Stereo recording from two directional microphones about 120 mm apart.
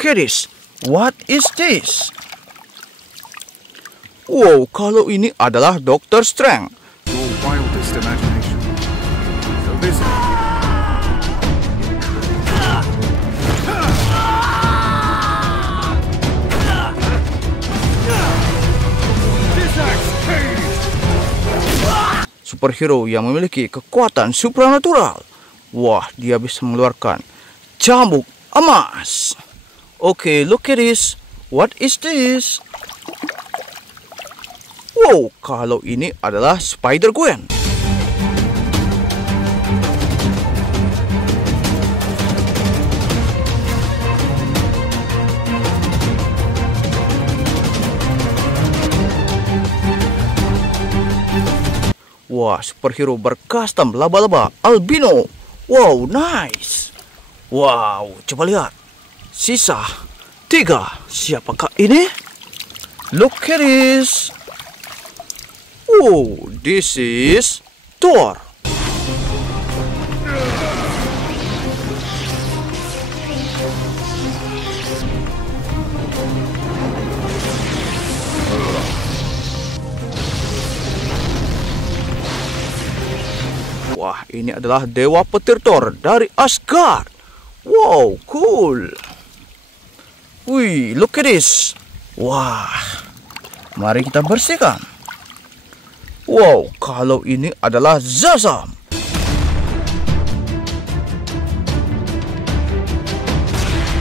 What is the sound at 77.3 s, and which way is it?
Music, centre (ahead or behind).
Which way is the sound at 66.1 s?
5° right (ahead or behind).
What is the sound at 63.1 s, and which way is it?
Speech, 10° right (ahead or behind).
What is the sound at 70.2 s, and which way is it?
Music, centre (ahead or behind).